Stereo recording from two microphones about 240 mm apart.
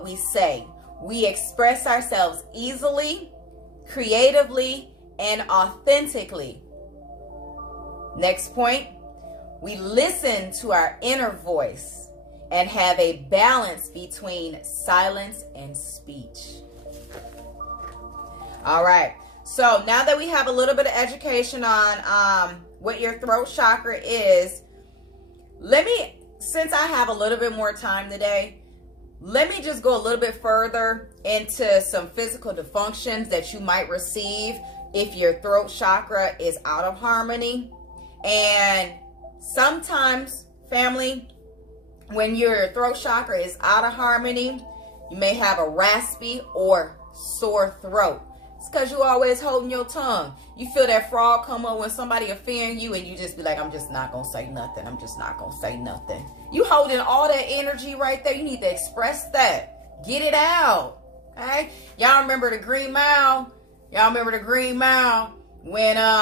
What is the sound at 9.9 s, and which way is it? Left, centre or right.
A woman's voice, centre.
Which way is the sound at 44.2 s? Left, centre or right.
Centre.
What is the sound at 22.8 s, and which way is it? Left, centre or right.
A woman's voice, centre.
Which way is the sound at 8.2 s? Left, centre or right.
Centre.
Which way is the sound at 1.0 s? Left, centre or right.
Centre.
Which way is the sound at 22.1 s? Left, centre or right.
Centre.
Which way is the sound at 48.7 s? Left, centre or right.
Centre.